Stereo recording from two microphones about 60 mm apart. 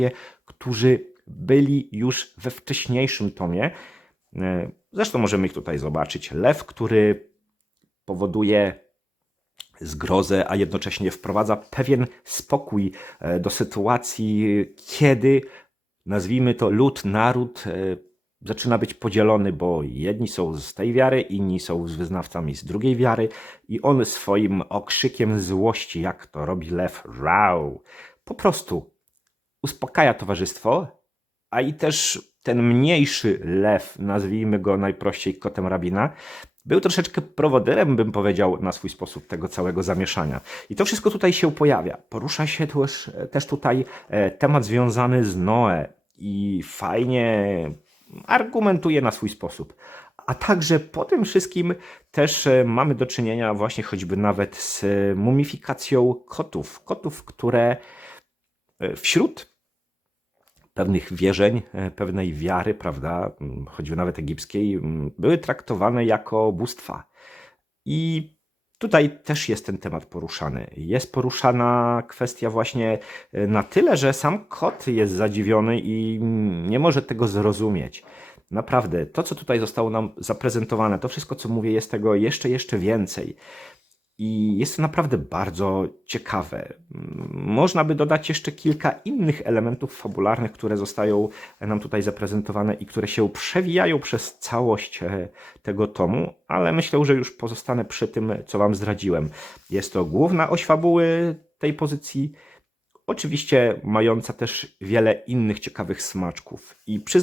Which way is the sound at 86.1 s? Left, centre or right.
Centre.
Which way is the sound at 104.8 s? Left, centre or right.
Centre.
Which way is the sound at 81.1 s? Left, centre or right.
Right.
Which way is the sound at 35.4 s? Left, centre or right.
Centre.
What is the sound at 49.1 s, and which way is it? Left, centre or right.
Speech, right.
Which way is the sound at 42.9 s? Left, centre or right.
Right.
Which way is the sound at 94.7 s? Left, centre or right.
Right.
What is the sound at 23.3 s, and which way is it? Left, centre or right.
Speech, right.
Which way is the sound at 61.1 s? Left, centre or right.
Centre.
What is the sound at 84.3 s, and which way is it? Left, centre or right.
Speech, right.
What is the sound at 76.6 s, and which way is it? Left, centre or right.
Speech, right.